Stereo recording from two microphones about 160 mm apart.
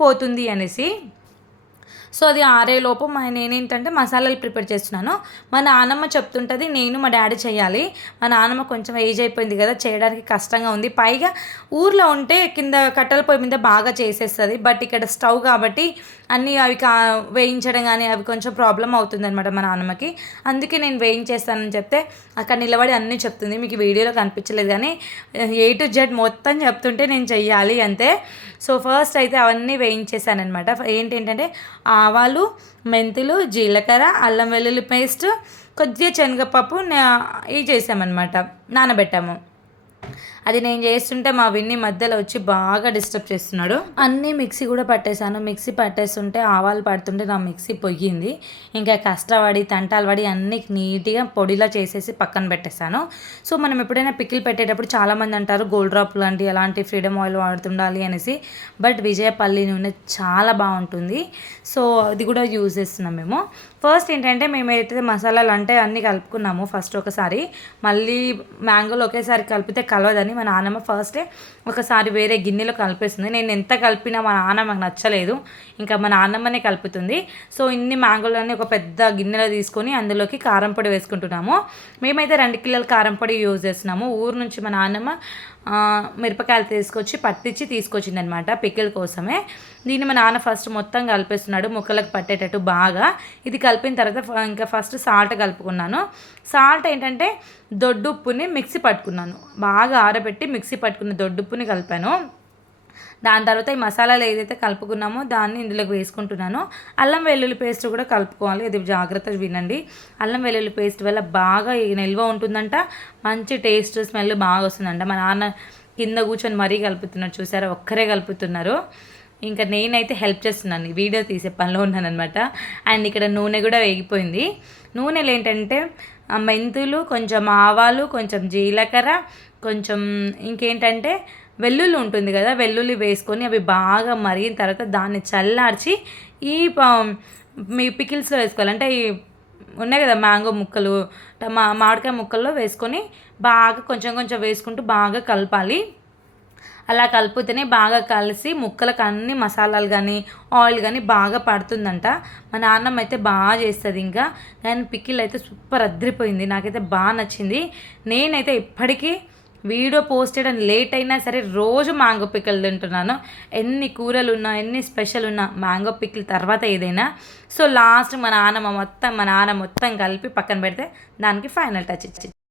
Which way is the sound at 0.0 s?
20° left (ahead or behind).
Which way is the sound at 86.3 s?
15° left (ahead or behind).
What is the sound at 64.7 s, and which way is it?
A woman's voice, 20° left (ahead or behind).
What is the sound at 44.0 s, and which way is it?
A woman's voice, 25° left (ahead or behind).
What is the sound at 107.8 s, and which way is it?
A woman's voice, 15° left (ahead or behind).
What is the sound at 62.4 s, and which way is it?
A woman's voice, 20° left (ahead or behind).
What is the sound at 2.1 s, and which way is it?
A woman's voice, 30° left (ahead or behind).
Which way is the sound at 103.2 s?
15° left (ahead or behind).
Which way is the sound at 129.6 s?
10° left (ahead or behind).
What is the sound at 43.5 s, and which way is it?
A woman's voice, 10° left (ahead or behind).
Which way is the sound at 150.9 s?
15° left (ahead or behind).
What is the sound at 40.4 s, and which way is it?
A woman's voice, 20° left (ahead or behind).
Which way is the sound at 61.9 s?
40° left (ahead or behind).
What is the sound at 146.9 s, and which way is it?
A woman's voice, 15° left (ahead or behind).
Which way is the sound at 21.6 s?
20° left (ahead or behind).